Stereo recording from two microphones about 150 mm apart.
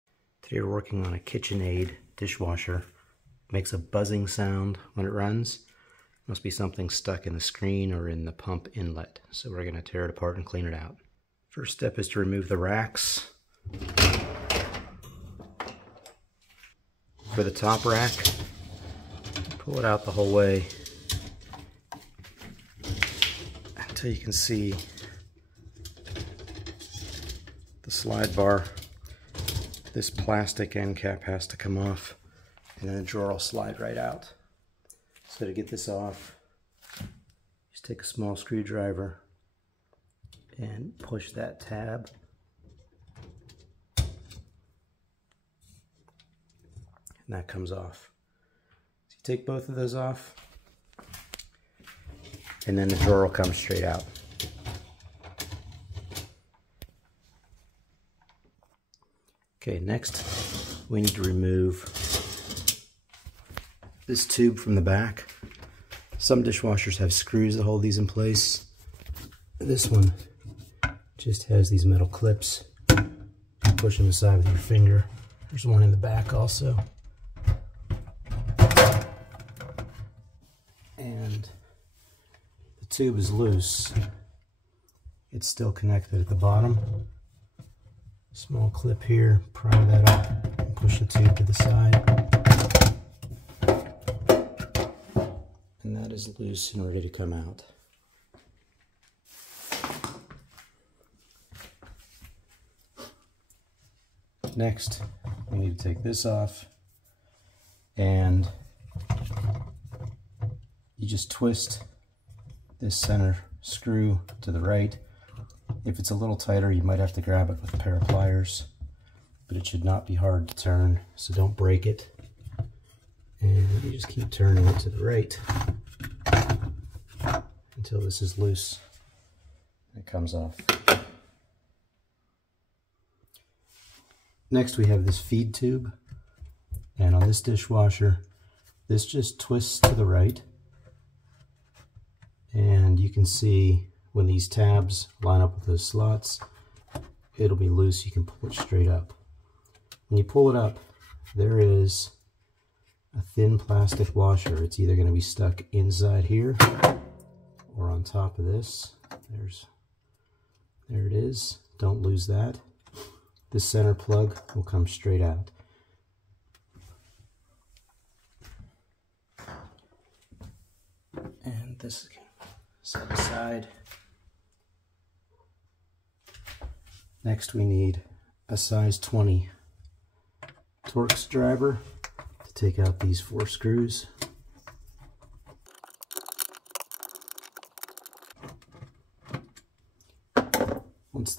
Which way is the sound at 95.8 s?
35° right (ahead or behind).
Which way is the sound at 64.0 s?
10° right (ahead or behind).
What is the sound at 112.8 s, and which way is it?
Speech, 30° right (ahead or behind).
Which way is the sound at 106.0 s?
30° right (ahead or behind).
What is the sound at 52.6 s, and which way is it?
Speech, 20° left (ahead or behind).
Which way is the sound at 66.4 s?
15° right (ahead or behind).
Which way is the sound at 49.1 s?
5° left (ahead or behind).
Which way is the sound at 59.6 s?
5° right (ahead or behind).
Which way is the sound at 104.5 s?
30° right (ahead or behind).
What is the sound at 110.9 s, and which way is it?
Speech, 35° right (ahead or behind).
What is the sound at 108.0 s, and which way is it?
Speech, 35° right (ahead or behind).